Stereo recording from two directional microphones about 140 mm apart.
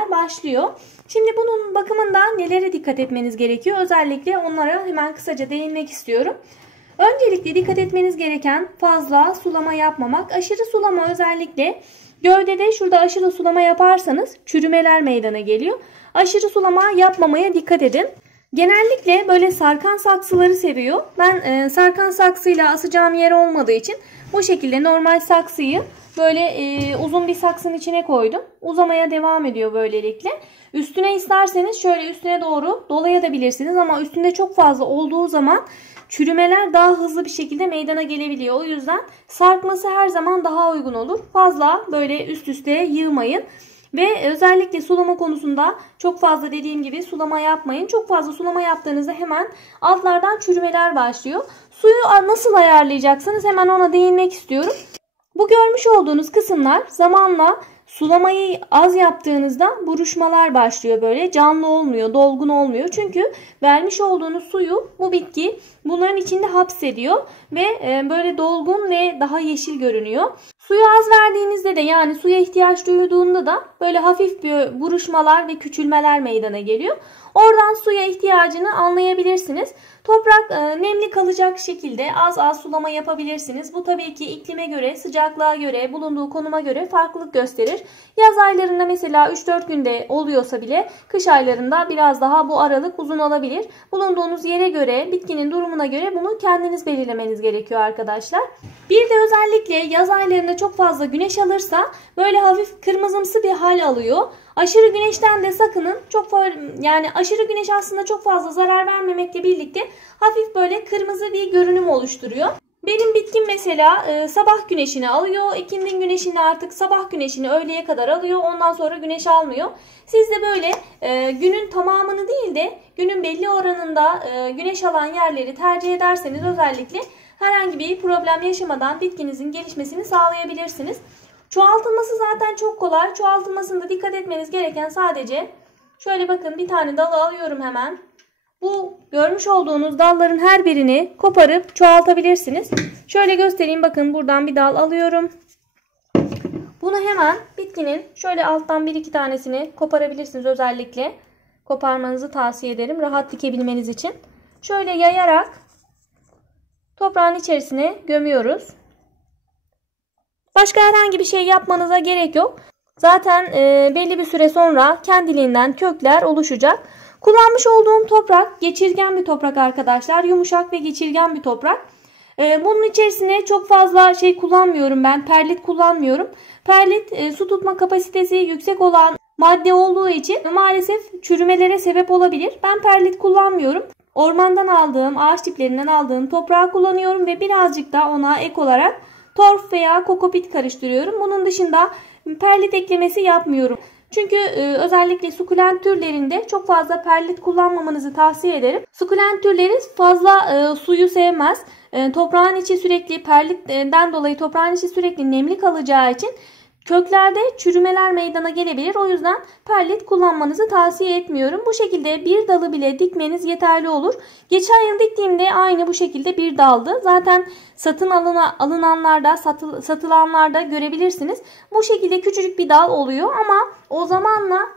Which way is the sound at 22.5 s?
90° right.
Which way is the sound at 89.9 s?
25° right (ahead or behind).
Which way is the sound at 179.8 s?
35° right (ahead or behind).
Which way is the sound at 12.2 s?
45° right (ahead or behind).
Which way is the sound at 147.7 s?
20° right (ahead or behind).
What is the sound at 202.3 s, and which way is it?
A woman's voice, 35° right (ahead or behind).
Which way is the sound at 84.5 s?
50° right (ahead or behind).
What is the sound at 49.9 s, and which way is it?
A woman's voice, 35° right (ahead or behind).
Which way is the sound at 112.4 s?
40° right (ahead or behind).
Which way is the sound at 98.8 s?
45° right (ahead or behind).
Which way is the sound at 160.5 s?
45° right (ahead or behind).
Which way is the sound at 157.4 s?
30° right (ahead or behind).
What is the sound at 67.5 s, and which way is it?
A woman's voice, 45° right (ahead or behind).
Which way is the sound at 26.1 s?
40° right (ahead or behind).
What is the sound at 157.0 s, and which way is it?
Speech, 25° right (ahead or behind).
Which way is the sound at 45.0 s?
55° right (ahead or behind).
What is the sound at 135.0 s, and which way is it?
A woman's voice, 40° right (ahead or behind).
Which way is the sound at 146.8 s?
35° right (ahead or behind).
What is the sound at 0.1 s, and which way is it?
A woman's voice, 50° right (ahead or behind).